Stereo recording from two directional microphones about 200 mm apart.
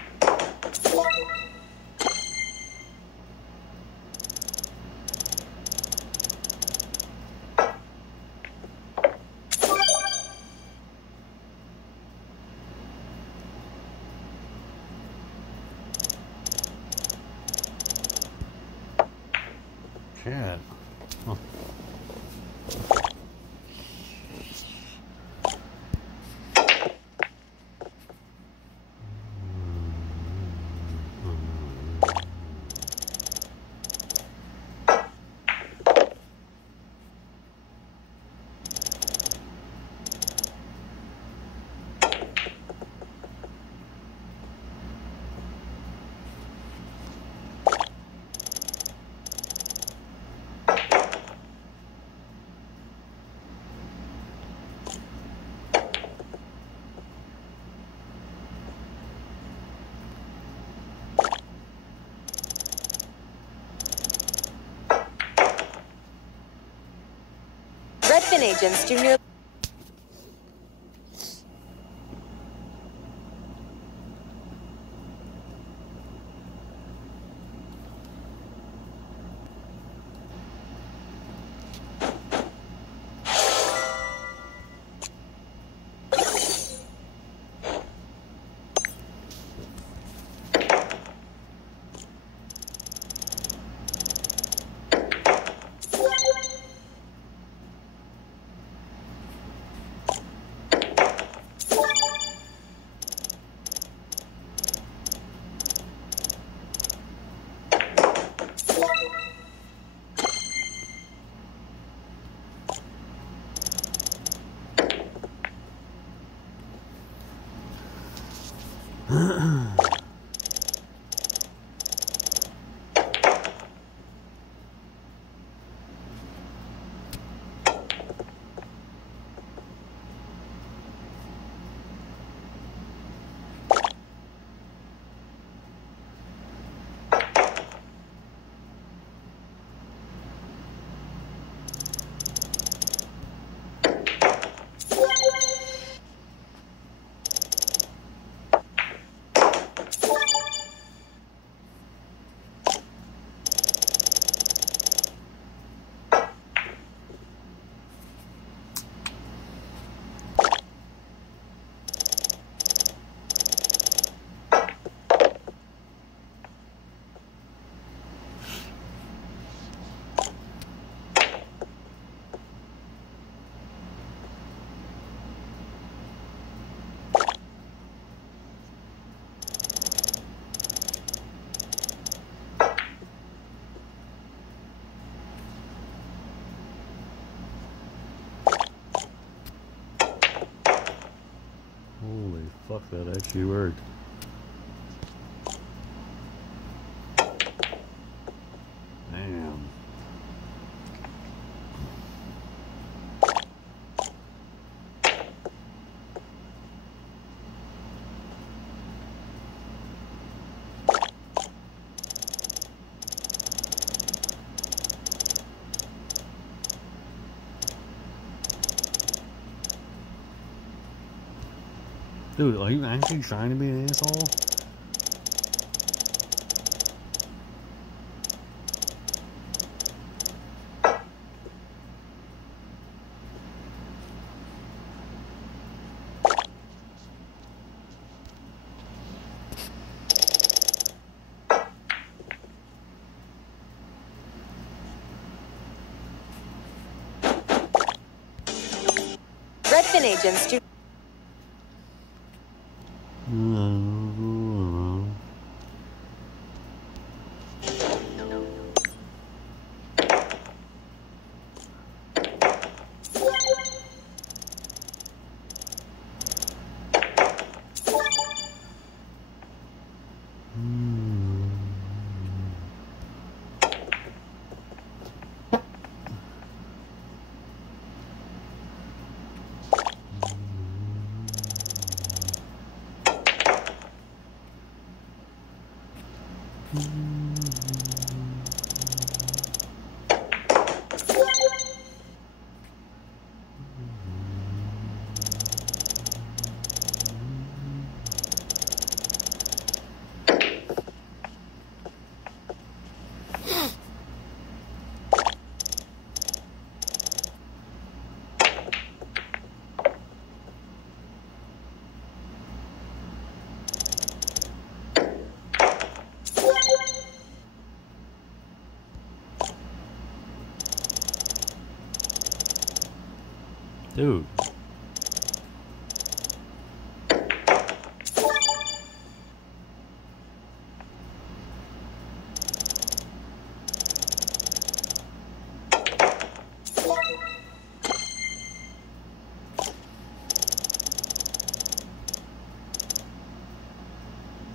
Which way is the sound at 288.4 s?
30° left (ahead or behind).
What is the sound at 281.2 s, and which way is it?
Frog, 30° left (ahead or behind).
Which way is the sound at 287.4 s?
30° left (ahead or behind).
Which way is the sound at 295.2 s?
30° left (ahead or behind).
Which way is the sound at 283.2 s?
5° left (ahead or behind).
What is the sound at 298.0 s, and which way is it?
Mechanisms, 30° left (ahead or behind).